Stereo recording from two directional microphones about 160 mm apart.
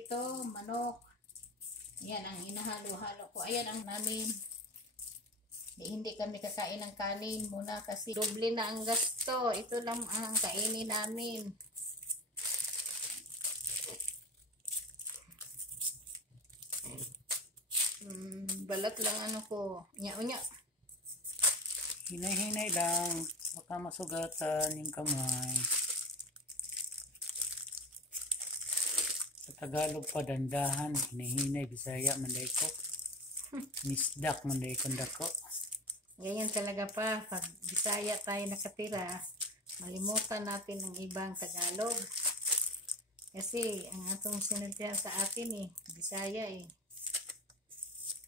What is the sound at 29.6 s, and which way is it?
Speech, 10° left (ahead or behind).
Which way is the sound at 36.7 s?
15° right (ahead or behind).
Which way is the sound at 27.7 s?
15° right (ahead or behind).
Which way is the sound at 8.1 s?
30° right (ahead or behind).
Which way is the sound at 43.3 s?
15° right (ahead or behind).